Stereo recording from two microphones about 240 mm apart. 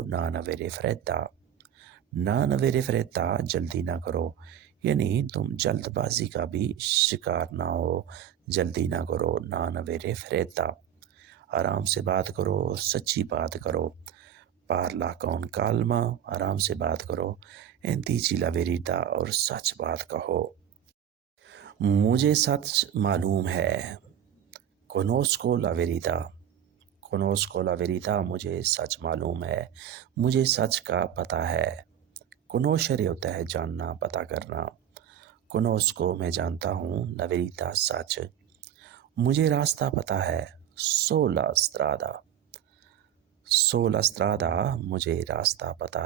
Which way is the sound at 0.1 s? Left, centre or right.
Right.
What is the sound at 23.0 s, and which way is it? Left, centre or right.
Speech, right.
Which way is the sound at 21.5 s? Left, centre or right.
Right.